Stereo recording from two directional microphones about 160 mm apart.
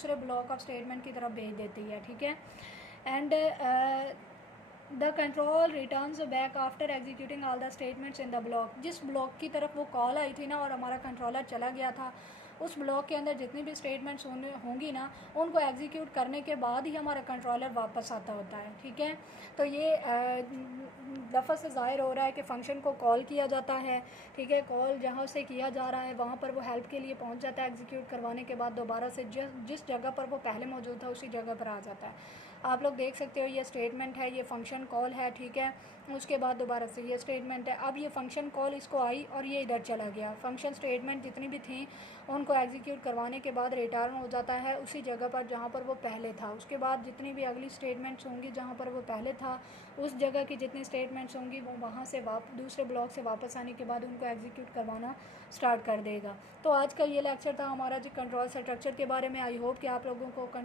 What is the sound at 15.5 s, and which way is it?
A woman's voice, 30° left (ahead or behind).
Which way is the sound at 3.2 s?
40° left (ahead or behind).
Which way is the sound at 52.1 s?
40° left (ahead or behind).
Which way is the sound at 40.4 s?
35° left (ahead or behind).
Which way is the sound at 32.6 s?
35° left (ahead or behind).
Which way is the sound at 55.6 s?
35° left (ahead or behind).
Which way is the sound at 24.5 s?
80° left.